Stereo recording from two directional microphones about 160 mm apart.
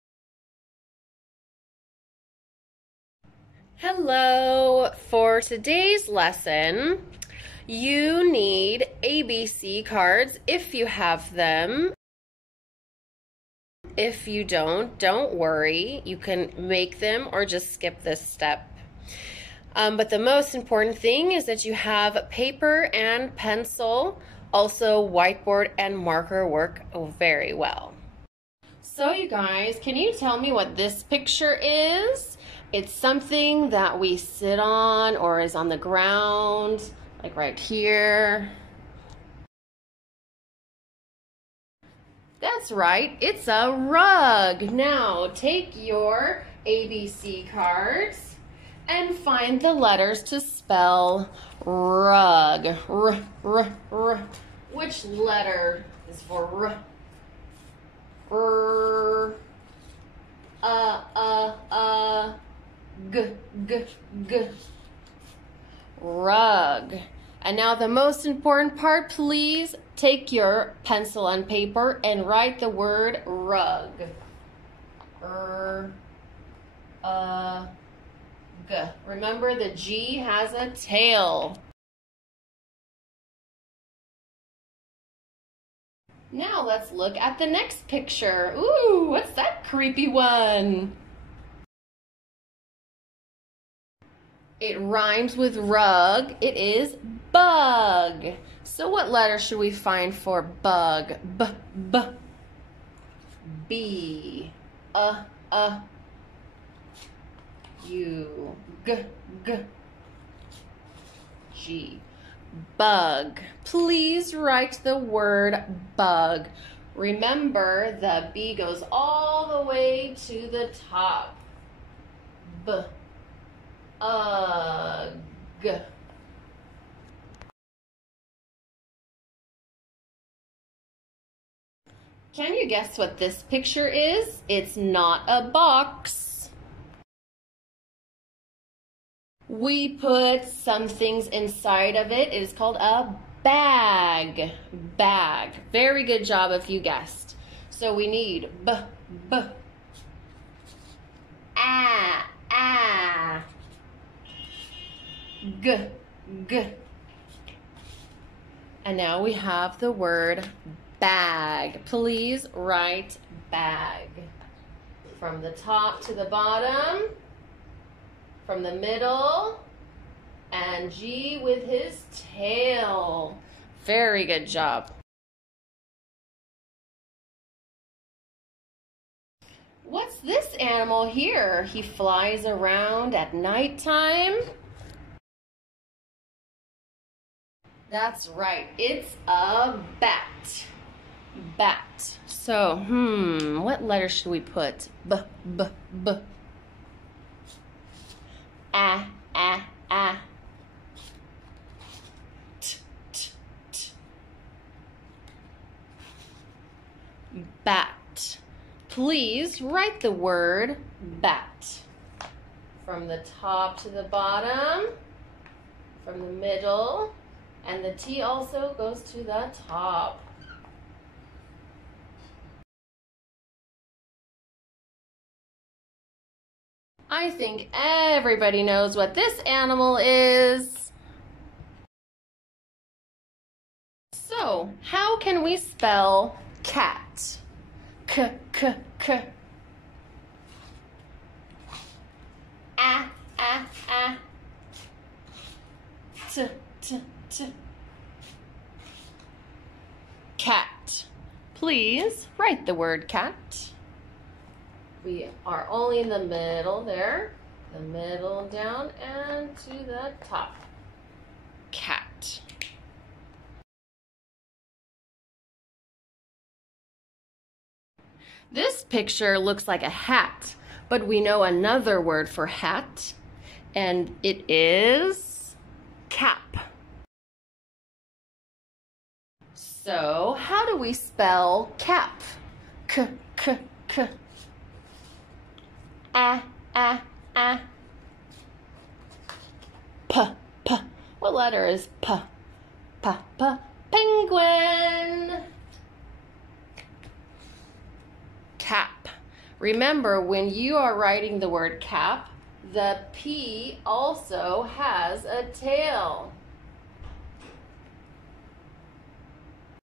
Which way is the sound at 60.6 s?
60° right (ahead or behind).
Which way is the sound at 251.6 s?
5° left (ahead or behind).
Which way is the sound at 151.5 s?
55° right (ahead or behind).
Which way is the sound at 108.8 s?
60° right (ahead or behind).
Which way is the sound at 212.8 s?
35° right (ahead or behind).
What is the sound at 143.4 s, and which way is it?
A woman's voice, 45° right (ahead or behind).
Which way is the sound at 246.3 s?
45° right (ahead or behind).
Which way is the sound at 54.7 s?
50° right (ahead or behind).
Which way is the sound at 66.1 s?
35° right (ahead or behind).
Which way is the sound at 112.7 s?
15° right (ahead or behind).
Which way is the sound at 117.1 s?
55° right (ahead or behind).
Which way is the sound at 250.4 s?
35° right (ahead or behind).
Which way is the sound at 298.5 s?
15° right (ahead or behind).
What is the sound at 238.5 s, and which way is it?
A woman's voice, 30° right (ahead or behind).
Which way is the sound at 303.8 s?
25° right (ahead or behind).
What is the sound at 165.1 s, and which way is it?
A woman's voice, 45° right (ahead or behind).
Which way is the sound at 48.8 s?
60° right (ahead or behind).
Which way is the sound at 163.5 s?
55° right (ahead or behind).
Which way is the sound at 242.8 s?
45° right (ahead or behind).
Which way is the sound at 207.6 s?
Centre (ahead or behind).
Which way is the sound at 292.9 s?
35° right (ahead or behind).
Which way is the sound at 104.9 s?
55° right (ahead or behind).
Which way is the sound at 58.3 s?
50° right (ahead or behind).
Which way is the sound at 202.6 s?
50° right (ahead or behind).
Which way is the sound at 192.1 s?
5° right (ahead or behind).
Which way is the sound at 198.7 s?
40° right (ahead or behind).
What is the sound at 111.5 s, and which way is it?
Speech, 60° right (ahead or behind).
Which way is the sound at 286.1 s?
35° right (ahead or behind).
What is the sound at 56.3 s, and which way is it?
A woman's voice, 35° right (ahead or behind).